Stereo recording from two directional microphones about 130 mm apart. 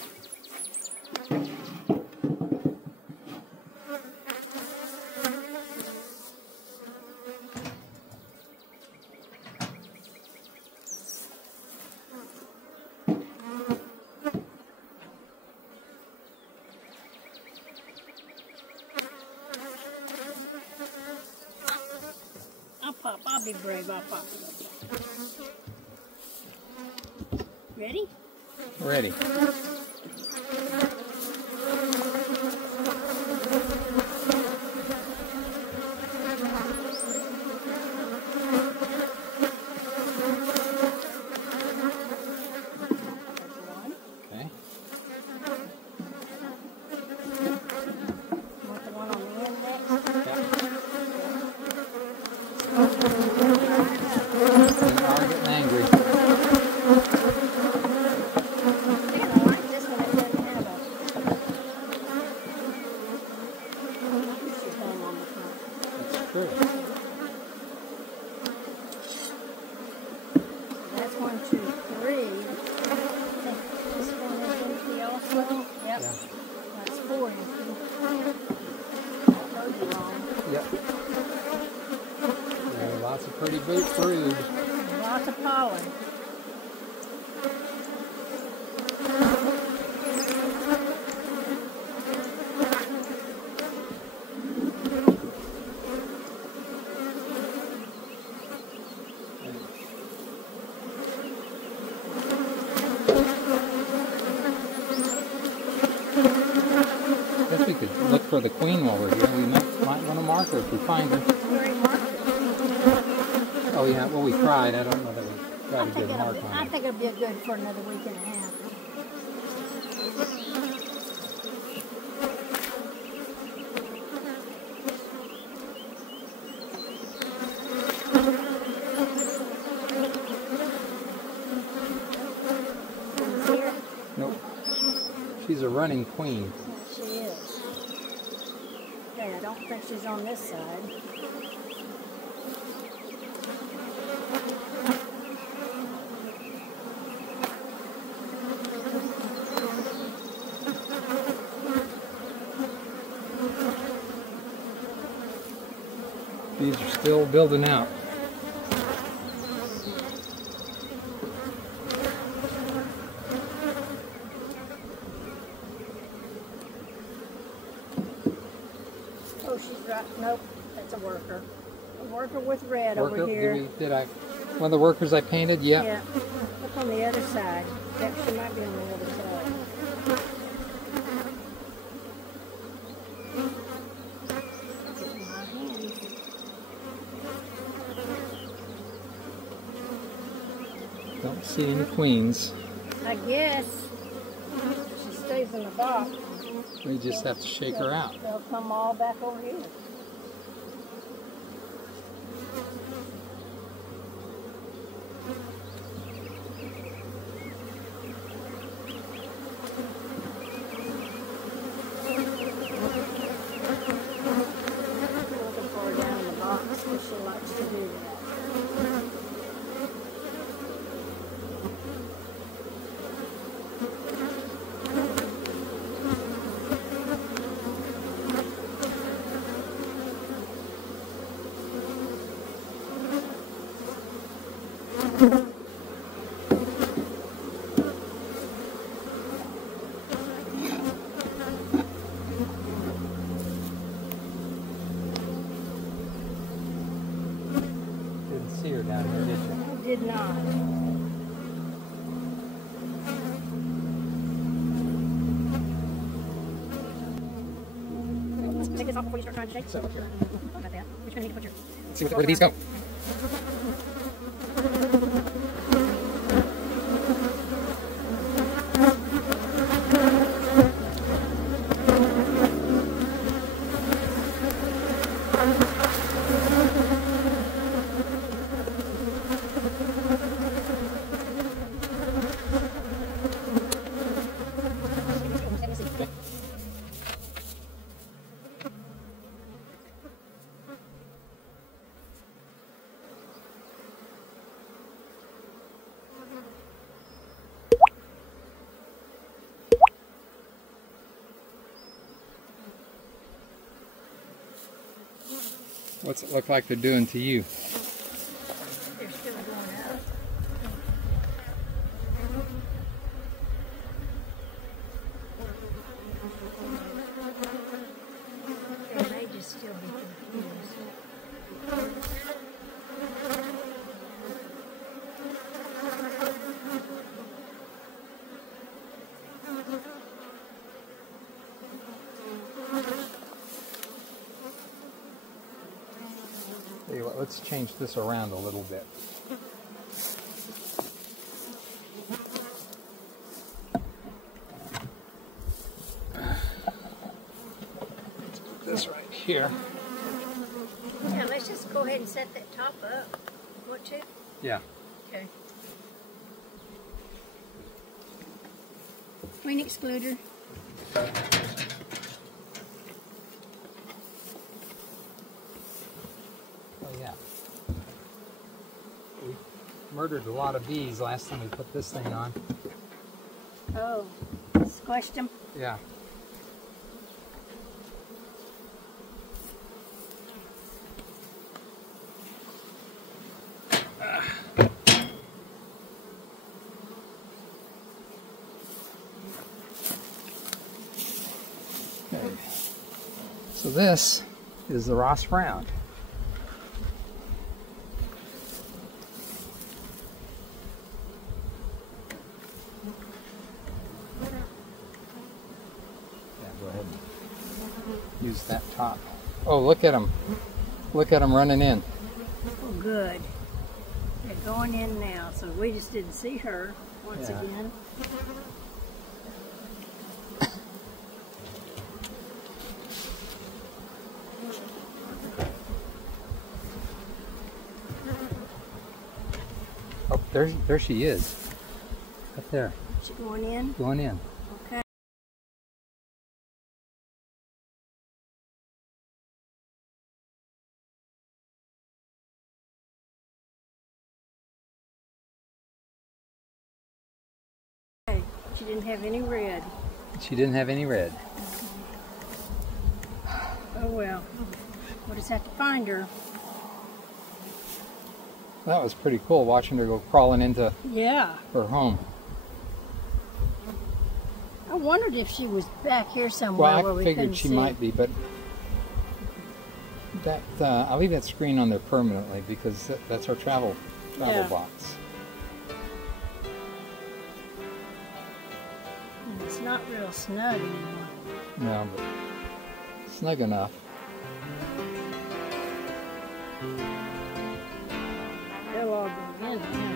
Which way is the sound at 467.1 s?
60° right (ahead or behind).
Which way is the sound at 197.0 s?
40° right (ahead or behind).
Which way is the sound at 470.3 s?
65° right (ahead or behind).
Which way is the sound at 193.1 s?
20° right (ahead or behind).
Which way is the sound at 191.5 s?
40° right (ahead or behind).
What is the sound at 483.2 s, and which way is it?
Speech, 50° right (ahead or behind).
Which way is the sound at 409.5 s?
45° right (ahead or behind).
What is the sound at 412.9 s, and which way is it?
Speech, 20° left (ahead or behind).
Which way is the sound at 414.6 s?
20° left (ahead or behind).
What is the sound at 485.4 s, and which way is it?
Music, 5° left (ahead or behind).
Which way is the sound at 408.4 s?
30° right (ahead or behind).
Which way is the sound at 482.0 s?
Centre (ahead or behind).